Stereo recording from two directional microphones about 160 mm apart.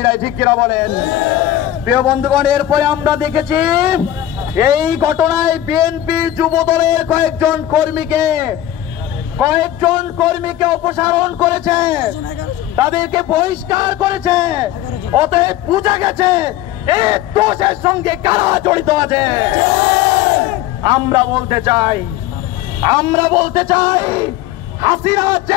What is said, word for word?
ঠিক কিনা বলেন? প্রিয় বন্ধুগণ, এরপরে আমরা দেখেছি এই ঘটনায় বিএনপি যুব দলের কয়েকজন কর্মীকে কয়েকজন কর্মীকে অপসারণ করেছে, তাদেরকে বহিষ্কার করেছে। অতএব বোঝা গেছে এই দোষের সঙ্গে কারা জড়িত আছে। আমরা বলতে চাই আমরা বলতে চাই হাসিনা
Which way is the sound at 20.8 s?
30° right (ahead or behind).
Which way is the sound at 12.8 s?
20° right (ahead or behind).